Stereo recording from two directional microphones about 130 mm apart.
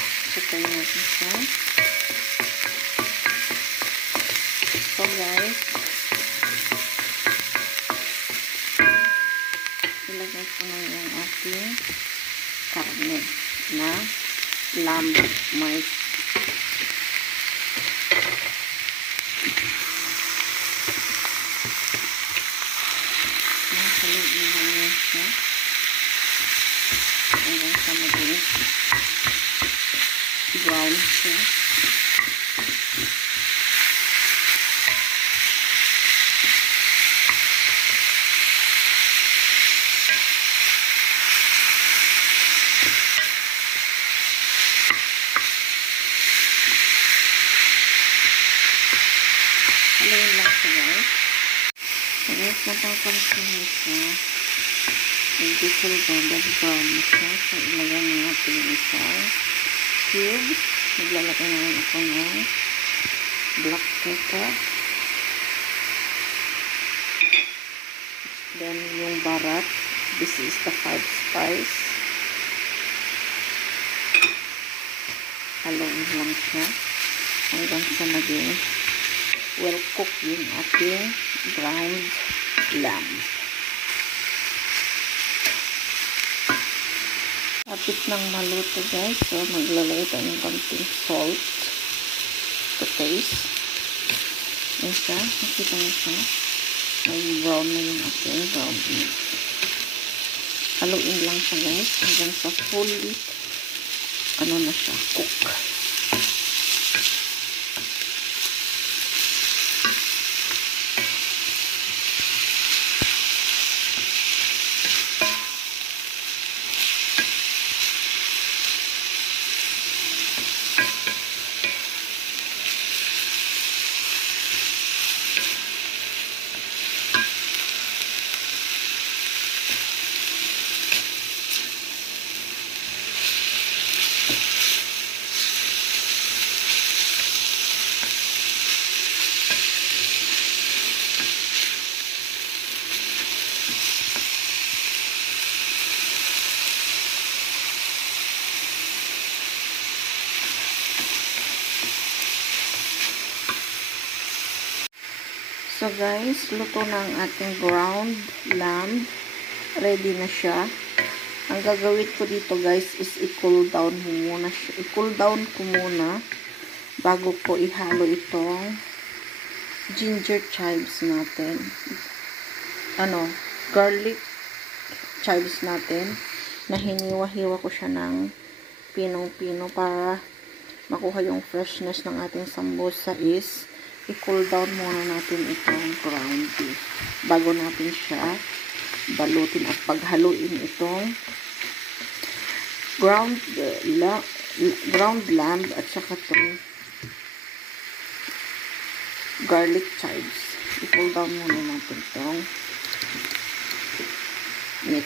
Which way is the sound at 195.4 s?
15° left (ahead or behind).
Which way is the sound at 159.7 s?
5° left (ahead or behind).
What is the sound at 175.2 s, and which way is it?
Speech, 20° left (ahead or behind).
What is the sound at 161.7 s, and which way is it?
Speech, 5° left (ahead or behind).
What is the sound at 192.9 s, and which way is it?
Frying, 15° left (ahead or behind).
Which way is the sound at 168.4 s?
40° left (ahead or behind).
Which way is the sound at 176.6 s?
5° left (ahead or behind).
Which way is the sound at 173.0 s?
15° left (ahead or behind).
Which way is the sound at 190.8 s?
Centre (ahead or behind).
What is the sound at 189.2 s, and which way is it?
Frying, 10° left (ahead or behind).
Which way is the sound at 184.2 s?
5° left (ahead or behind).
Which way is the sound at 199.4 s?
30° left (ahead or behind).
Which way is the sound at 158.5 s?
25° left (ahead or behind).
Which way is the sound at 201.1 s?
10° left (ahead or behind).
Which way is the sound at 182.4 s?
5° left (ahead or behind).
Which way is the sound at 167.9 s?
20° left (ahead or behind).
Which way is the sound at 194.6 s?
5° left (ahead or behind).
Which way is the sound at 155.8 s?
10° left (ahead or behind).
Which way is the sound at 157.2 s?
15° left (ahead or behind).